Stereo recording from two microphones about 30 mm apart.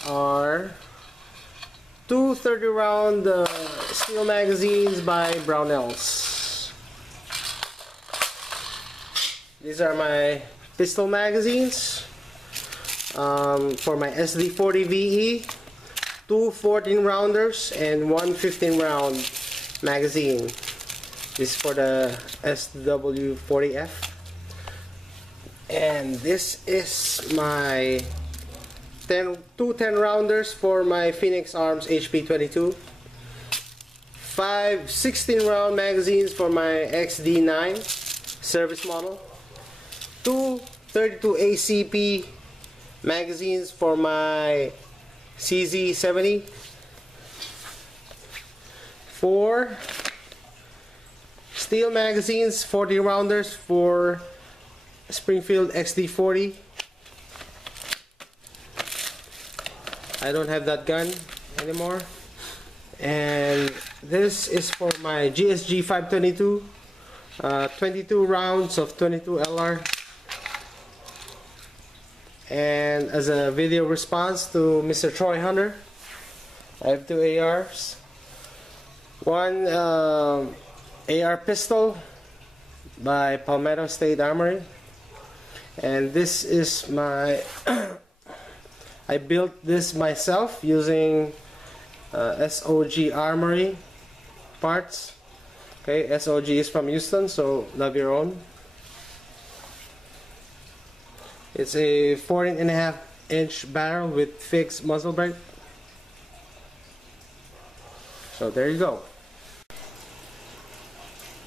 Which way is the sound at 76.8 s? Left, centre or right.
Left.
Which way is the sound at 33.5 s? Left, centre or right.
Centre.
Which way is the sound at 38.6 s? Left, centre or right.
Centre.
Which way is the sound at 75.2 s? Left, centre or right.
Left.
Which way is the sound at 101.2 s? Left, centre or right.
Centre.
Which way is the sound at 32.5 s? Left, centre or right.
Centre.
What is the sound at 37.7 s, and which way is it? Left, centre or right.
Crumpling, centre.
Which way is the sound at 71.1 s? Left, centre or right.
Centre.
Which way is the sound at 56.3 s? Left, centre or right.
Centre.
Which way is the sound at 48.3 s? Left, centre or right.
Left.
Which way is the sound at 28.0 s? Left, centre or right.
Centre.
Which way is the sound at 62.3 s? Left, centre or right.
Centre.